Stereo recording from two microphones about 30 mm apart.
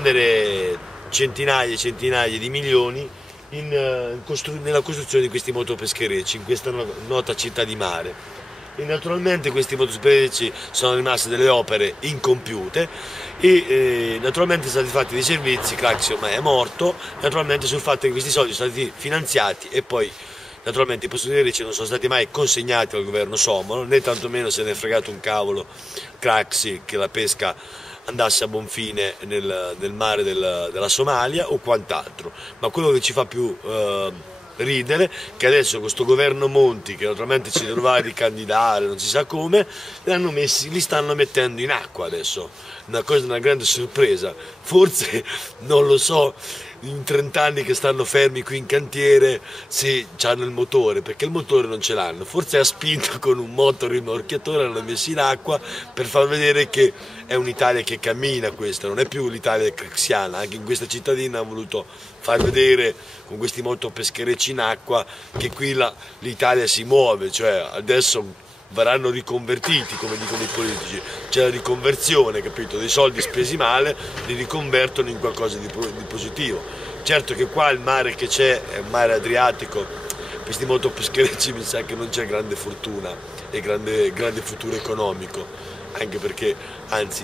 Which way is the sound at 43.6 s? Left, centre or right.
Centre.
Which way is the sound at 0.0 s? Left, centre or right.
Centre.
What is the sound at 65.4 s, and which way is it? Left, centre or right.
A man's voice, centre.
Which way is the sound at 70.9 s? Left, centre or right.
Centre.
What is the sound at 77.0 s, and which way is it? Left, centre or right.
A man's voice, centre.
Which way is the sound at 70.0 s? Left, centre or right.
Right.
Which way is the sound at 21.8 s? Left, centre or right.
Centre.